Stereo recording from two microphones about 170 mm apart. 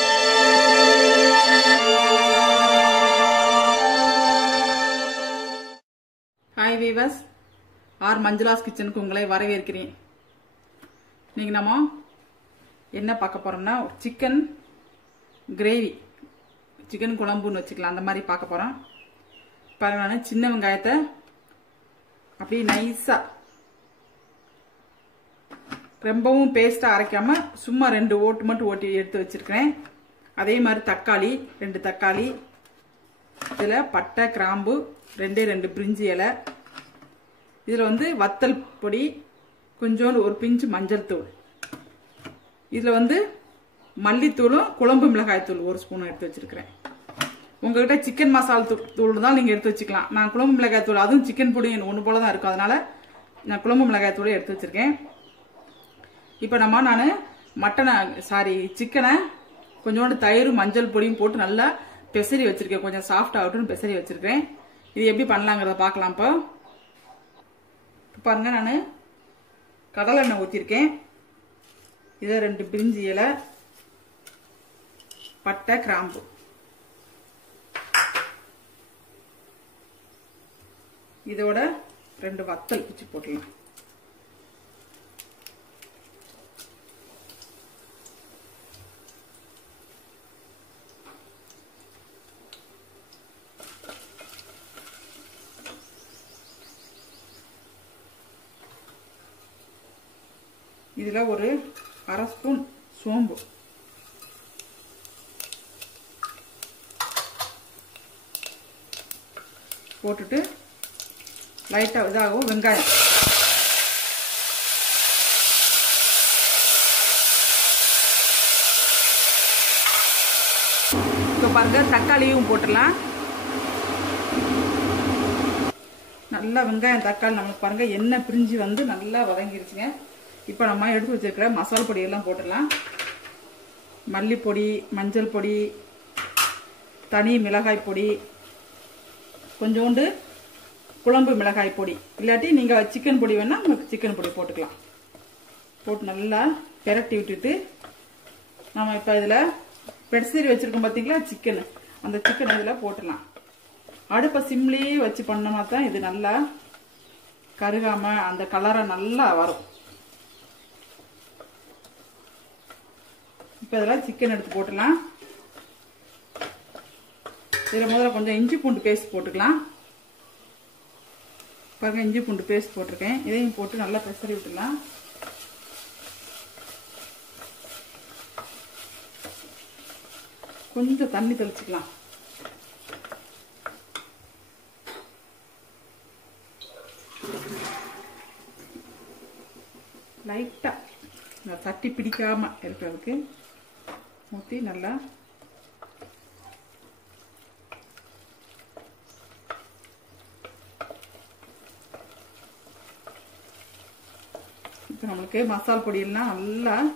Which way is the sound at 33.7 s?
65° left (ahead or behind).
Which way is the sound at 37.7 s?
70° left (ahead or behind).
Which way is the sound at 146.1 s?
45° left (ahead or behind).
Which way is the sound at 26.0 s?
65° left (ahead or behind).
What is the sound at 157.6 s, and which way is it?
Speech, 45° left (ahead or behind).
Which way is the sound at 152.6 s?
40° left (ahead or behind).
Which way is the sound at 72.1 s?
60° left (ahead or behind).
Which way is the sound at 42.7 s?
70° left (ahead or behind).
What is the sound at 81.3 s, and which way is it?
Speech, 60° left (ahead or behind).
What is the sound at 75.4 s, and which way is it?
Speech, 60° left (ahead or behind).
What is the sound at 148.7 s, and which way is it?
A woman's voice, 50° left (ahead or behind).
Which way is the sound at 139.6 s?
45° left (ahead or behind).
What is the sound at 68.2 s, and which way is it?
A woman's voice, 65° left (ahead or behind).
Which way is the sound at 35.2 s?
90° left.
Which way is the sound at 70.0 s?
65° left (ahead or behind).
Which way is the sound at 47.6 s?
70° left (ahead or behind).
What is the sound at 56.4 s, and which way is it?
A woman's voice, 70° left (ahead or behind).